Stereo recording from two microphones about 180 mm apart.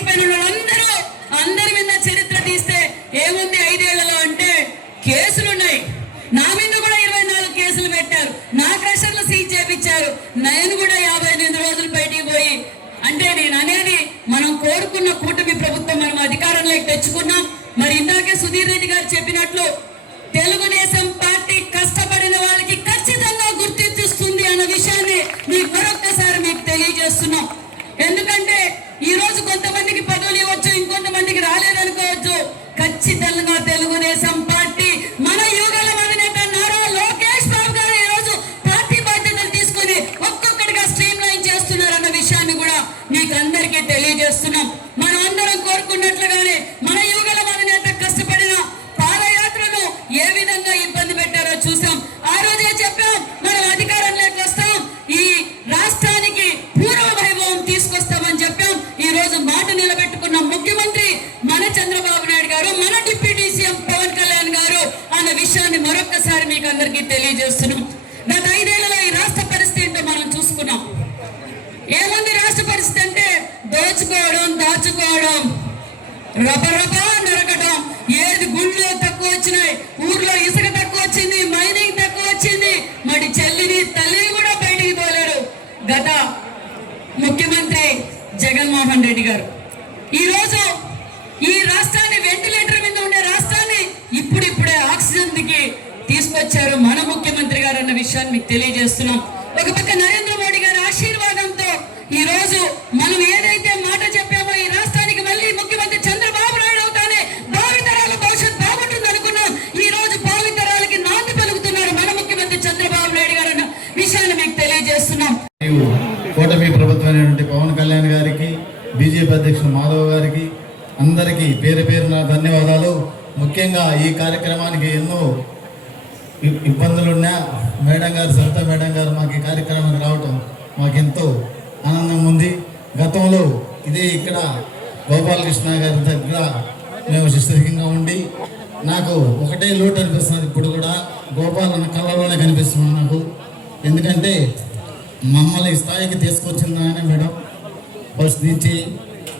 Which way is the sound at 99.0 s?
55° left (ahead or behind).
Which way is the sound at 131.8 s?
55° left (ahead or behind).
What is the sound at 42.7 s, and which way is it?
Speech, 60° left (ahead or behind).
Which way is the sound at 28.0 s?
60° left (ahead or behind).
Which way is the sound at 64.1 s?
60° left (ahead or behind).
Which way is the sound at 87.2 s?
60° left (ahead or behind).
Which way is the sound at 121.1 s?
55° left (ahead or behind).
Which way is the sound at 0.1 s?
60° left (ahead or behind).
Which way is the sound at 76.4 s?
55° left (ahead or behind).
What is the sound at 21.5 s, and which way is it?
Music, 60° left (ahead or behind).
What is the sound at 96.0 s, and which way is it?
A man's voice, 60° left (ahead or behind).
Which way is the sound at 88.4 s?
60° left (ahead or behind).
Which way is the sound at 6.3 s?
60° left (ahead or behind).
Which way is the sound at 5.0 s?
60° left (ahead or behind).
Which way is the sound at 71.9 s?
60° left (ahead or behind).